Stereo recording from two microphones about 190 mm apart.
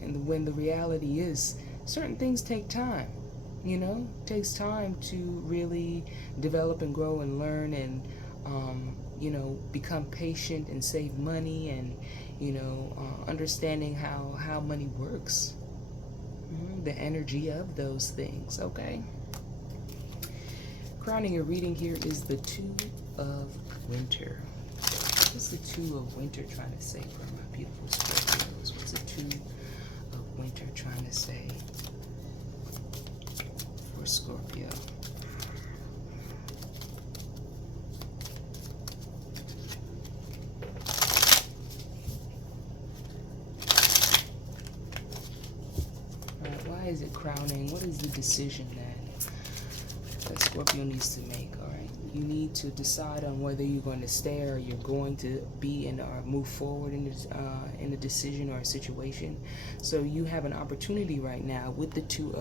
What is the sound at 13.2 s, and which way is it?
Speech, 45° left (ahead or behind).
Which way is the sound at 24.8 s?
20° left (ahead or behind).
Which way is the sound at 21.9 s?
25° left (ahead or behind).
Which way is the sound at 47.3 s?
15° left (ahead or behind).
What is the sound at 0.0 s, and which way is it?
Speech, 45° left (ahead or behind).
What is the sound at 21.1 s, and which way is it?
A woman's voice, 50° left (ahead or behind).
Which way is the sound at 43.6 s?
25° left (ahead or behind).